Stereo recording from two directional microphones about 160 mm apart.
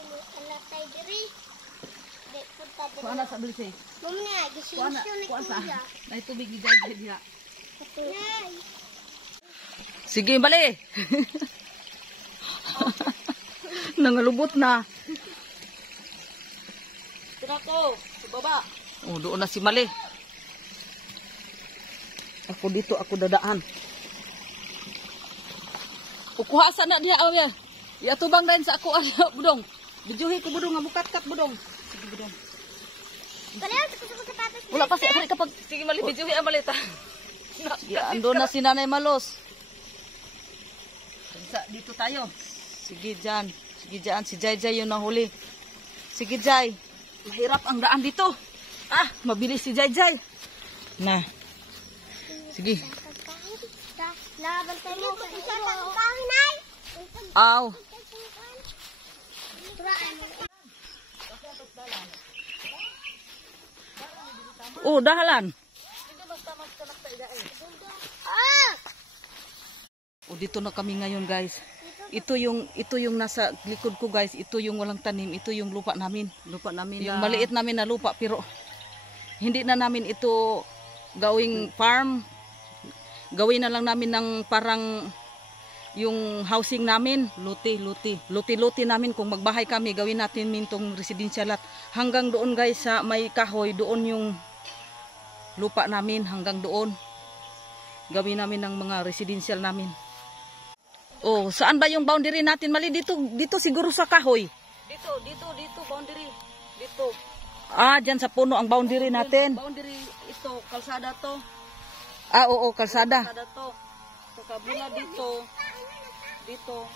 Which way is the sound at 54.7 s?
10° left (ahead or behind).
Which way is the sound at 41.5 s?
15° right (ahead or behind).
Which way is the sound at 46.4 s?
5° right (ahead or behind).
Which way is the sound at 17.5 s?
45° right (ahead or behind).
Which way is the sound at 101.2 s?
Centre (ahead or behind).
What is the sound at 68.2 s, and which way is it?
Speech, 20° right (ahead or behind).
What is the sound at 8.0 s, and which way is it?
A child's voice, 40° right (ahead or behind).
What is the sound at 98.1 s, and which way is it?
A man's voice, 10° left (ahead or behind).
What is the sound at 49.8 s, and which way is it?
Speech, 15° left (ahead or behind).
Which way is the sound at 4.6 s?
75° right (ahead or behind).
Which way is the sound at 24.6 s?
50° right (ahead or behind).